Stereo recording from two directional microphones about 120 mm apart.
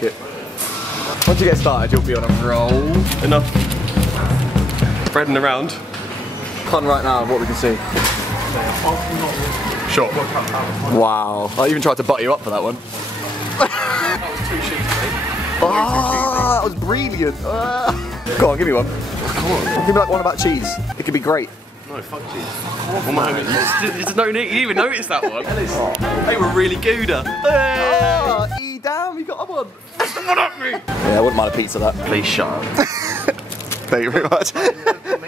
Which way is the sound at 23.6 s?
15° right (ahead or behind).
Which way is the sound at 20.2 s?
30° left (ahead or behind).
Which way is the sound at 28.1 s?
35° left (ahead or behind).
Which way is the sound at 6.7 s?
Centre (ahead or behind).